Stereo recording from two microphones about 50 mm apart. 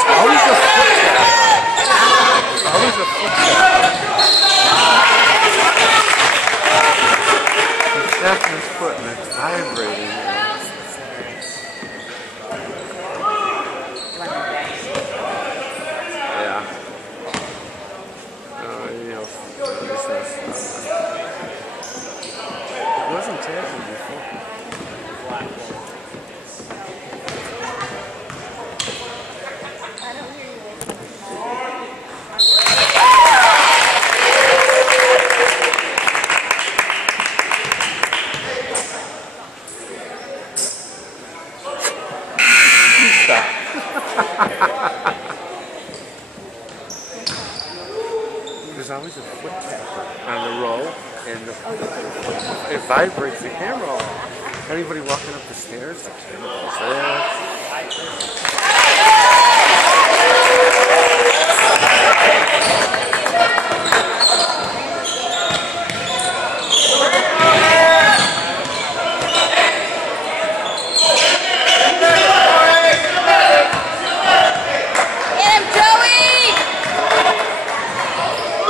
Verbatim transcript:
Always a footstep. Always a footstep. He's tapping his foot and it's vibrating. Yeah. Oh, you know, this is, uh, it wasn't tapping before. There's always a foot tapper on the roll, and the, it vibrates the camera all. Anybody walking up the stairs, the camera goes there.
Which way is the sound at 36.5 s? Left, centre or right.
Right.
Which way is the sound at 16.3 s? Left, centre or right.
Centre.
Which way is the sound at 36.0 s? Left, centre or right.
Right.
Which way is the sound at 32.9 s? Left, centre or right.
Right.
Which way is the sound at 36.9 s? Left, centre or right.
Right.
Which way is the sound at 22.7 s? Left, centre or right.
Centre.